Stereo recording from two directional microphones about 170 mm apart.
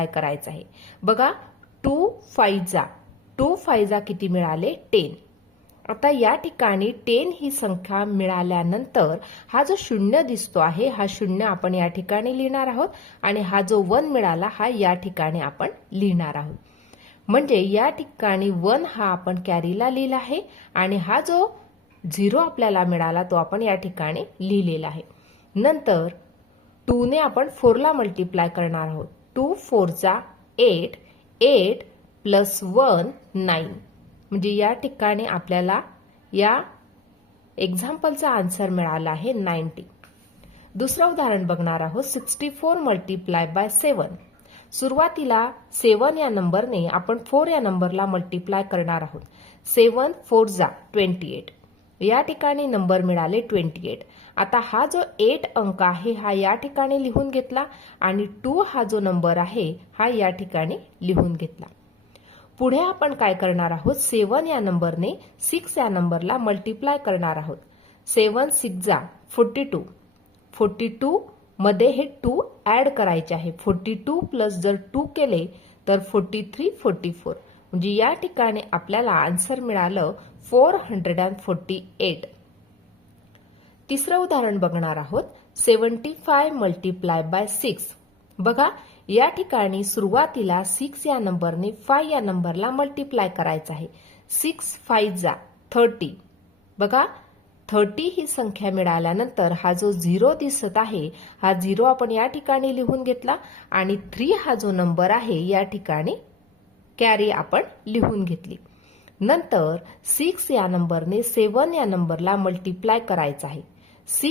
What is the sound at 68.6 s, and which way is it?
A woman's voice, 35° left (ahead or behind).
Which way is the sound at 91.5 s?
35° left (ahead or behind).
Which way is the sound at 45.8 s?
35° left (ahead or behind).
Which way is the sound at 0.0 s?
40° left (ahead or behind).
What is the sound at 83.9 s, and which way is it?
A woman's voice, 35° left (ahead or behind).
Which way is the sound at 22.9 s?
45° left (ahead or behind).